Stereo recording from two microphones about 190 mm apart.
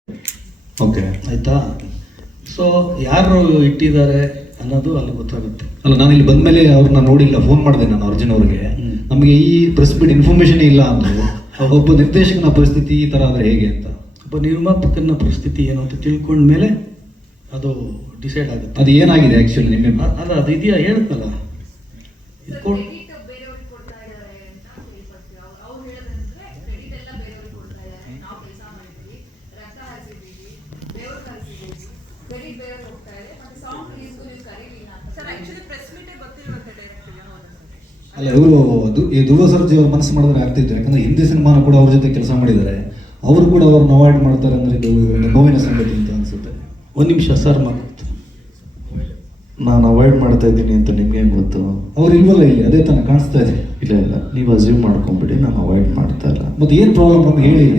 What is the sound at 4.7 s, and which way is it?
A man's voice, 40° right (ahead or behind).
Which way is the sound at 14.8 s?
40° right (ahead or behind).